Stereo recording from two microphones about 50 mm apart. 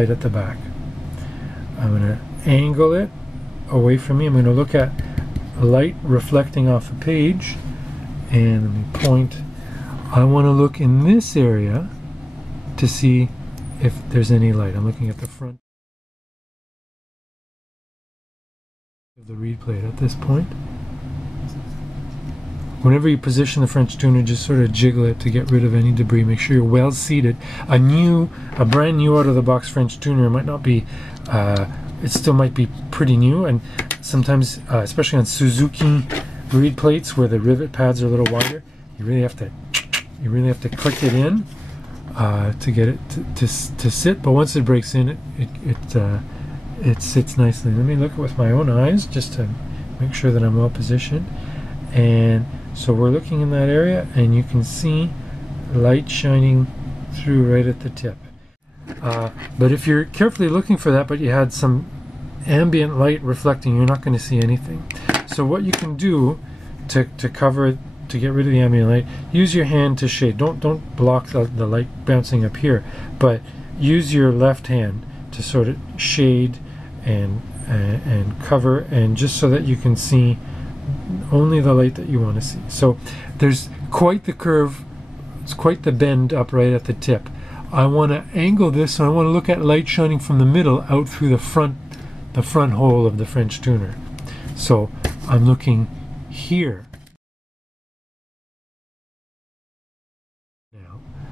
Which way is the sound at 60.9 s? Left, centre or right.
Centre.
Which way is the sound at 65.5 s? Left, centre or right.
Centre.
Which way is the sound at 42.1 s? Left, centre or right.
Centre.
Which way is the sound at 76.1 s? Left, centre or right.
Centre.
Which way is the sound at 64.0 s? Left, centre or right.
Centre.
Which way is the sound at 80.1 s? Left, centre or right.
Centre.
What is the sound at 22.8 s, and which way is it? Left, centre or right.
Speech, centre.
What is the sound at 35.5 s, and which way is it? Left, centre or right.
Speech, centre.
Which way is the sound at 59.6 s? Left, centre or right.
Centre.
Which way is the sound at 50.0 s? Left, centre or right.
Centre.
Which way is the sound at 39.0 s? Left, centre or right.
Centre.